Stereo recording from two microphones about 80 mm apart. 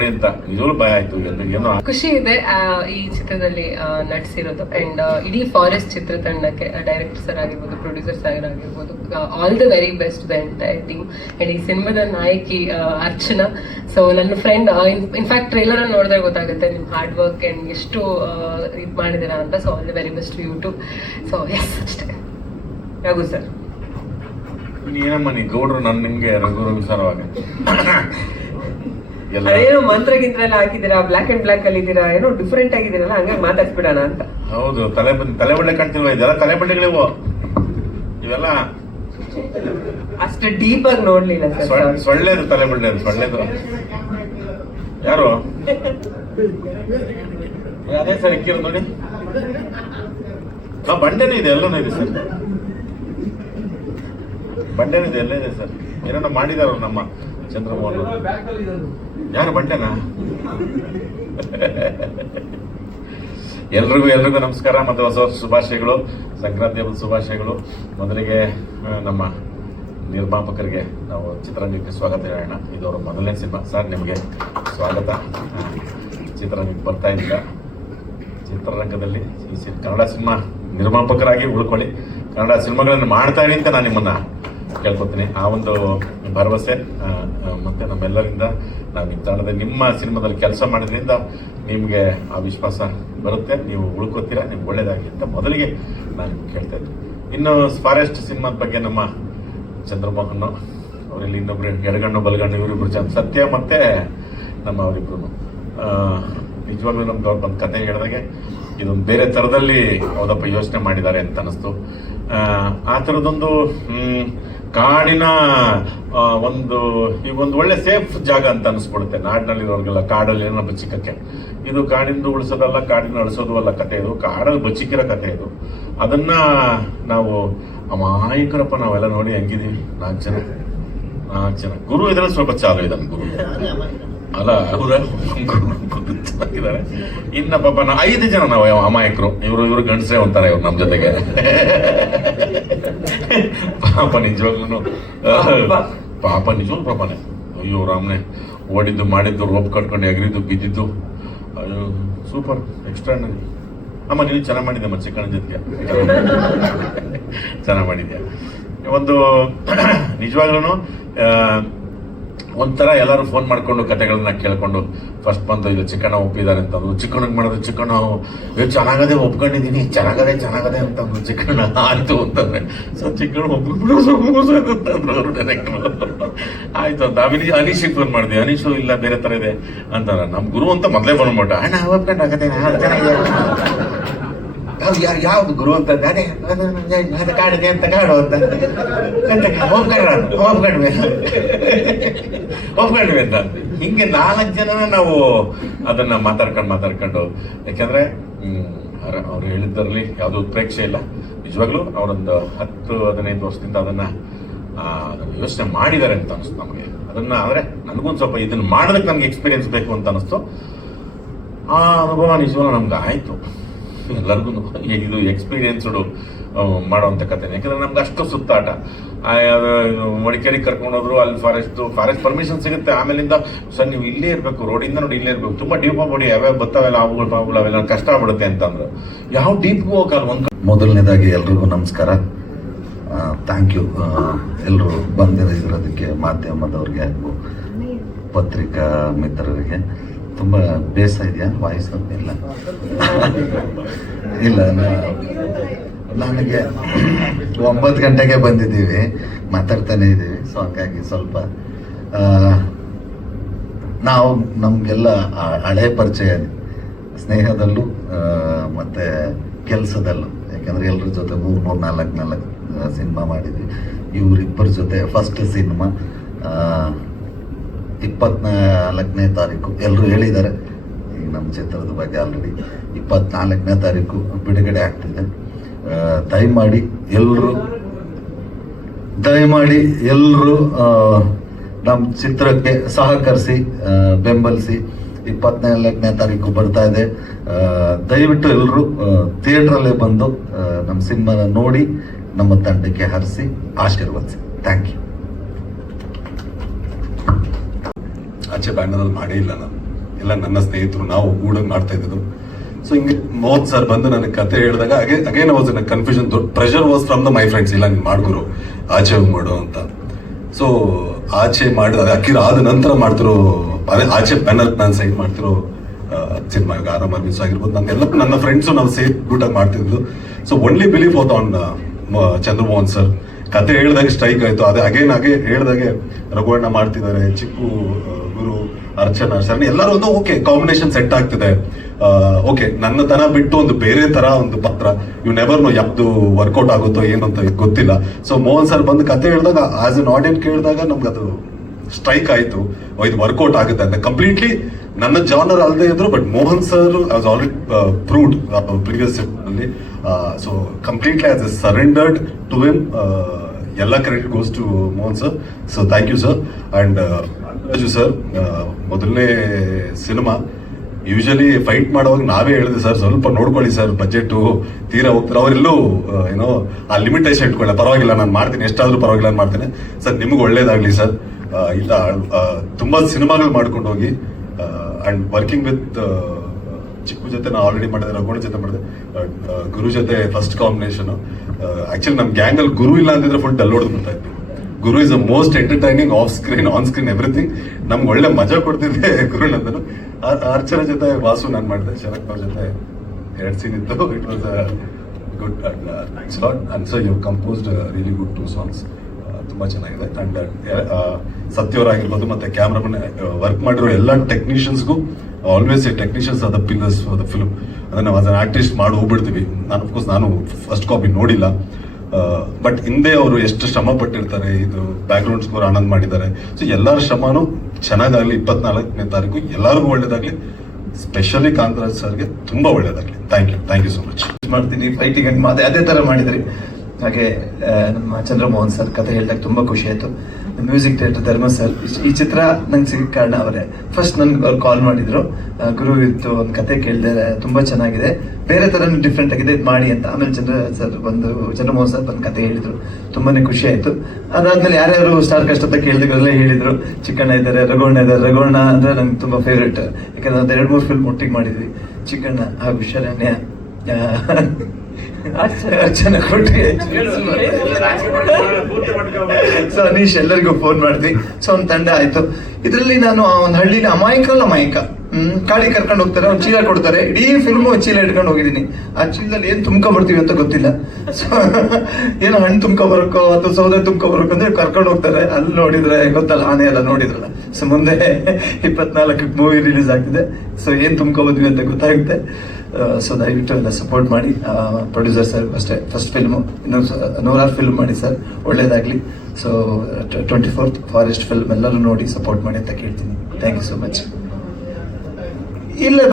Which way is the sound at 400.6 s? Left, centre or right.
Left.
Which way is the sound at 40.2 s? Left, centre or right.
Left.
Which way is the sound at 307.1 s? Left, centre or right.
Left.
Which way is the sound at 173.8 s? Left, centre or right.
Left.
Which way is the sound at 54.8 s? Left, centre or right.
Left.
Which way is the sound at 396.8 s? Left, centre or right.
Left.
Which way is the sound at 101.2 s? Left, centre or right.
Left.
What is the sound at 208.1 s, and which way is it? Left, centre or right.
A man's voice, left.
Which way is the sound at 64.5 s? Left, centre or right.
Left.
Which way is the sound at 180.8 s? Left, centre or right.
Left.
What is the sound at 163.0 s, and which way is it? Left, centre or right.
A man's voice, left.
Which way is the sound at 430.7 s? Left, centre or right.
Left.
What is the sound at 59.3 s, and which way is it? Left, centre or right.
A man's voice, left.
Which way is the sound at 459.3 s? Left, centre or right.
Left.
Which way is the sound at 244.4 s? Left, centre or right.
Left.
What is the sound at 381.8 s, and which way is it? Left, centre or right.
A man's voice, left.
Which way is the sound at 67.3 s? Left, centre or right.
Left.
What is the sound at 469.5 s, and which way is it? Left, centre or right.
A man's voice, left.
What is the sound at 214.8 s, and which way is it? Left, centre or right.
A man's voice, left.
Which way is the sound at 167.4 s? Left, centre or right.
Left.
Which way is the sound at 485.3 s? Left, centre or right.
Left.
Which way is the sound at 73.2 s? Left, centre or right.
Left.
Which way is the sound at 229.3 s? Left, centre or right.
Left.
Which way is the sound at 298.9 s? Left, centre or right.
Left.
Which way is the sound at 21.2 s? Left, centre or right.
Left.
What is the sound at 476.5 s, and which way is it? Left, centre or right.
A man's voice, left.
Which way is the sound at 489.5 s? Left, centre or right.
Left.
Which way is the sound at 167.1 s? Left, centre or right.
Left.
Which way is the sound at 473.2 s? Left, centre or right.
Left.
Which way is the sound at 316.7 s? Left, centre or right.
Left.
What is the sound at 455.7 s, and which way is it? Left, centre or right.
Speech, left.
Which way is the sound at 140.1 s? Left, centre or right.
Left.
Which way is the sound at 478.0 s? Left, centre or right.
Left.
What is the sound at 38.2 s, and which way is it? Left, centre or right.
A man's voice, left.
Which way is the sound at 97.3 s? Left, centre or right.
Left.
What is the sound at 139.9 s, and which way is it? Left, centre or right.
A man's voice, left.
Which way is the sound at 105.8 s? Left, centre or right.
Left.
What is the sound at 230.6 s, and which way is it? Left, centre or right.
A man's voice, left.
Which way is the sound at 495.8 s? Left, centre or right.
Left.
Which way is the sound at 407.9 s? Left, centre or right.
Left.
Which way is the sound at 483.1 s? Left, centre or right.
Left.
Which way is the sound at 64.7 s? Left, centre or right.
Left.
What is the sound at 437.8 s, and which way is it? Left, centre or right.
A man's voice, left.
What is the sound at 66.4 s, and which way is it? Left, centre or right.
A man's voice, left.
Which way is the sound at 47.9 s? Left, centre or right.
Left.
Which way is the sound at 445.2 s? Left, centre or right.
Left.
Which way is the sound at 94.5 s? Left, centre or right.
Left.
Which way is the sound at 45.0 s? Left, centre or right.
Left.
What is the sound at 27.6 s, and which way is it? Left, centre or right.
Cough, left.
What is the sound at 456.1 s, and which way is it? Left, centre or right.
A man's voice, left.